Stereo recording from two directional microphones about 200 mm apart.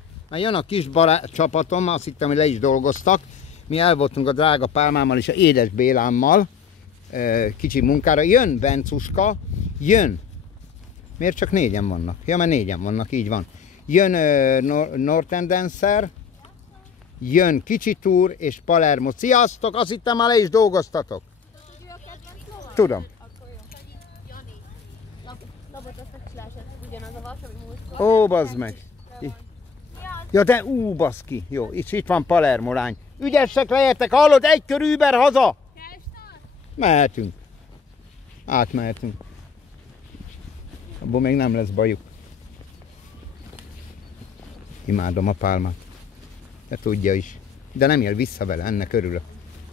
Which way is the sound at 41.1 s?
50° left (ahead or behind).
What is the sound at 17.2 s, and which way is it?
Speech, 45° left (ahead or behind).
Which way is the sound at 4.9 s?
60° left (ahead or behind).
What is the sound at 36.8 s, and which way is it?
Speech, 35° left (ahead or behind).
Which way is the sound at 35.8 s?
50° left (ahead or behind).